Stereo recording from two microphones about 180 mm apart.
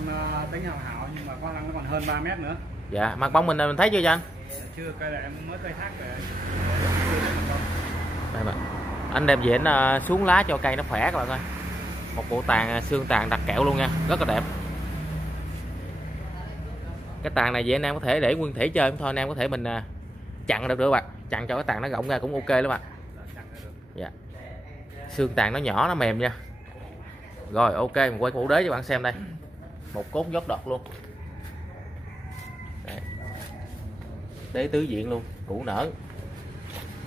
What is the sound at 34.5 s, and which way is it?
Speech, centre (ahead or behind).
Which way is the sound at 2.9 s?
5° left (ahead or behind).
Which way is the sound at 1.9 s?
65° right (ahead or behind).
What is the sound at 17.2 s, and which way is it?
Speech, 5° left (ahead or behind).